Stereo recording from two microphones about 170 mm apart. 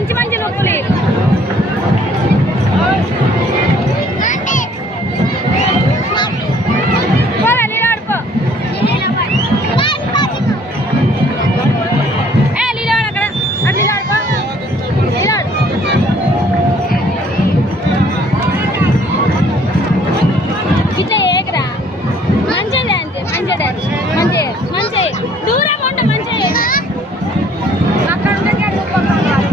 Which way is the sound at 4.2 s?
50° left (ahead or behind).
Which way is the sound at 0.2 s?
15° left (ahead or behind).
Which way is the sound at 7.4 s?
15° left (ahead or behind).